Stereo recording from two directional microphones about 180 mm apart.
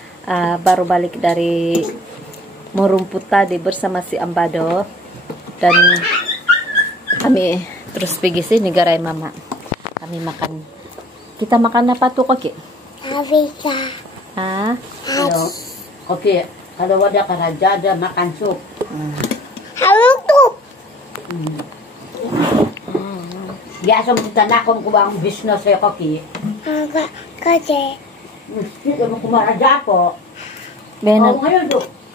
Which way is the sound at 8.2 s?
Centre (ahead or behind).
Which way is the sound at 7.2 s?
15° left (ahead or behind).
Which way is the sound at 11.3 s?
20° right (ahead or behind).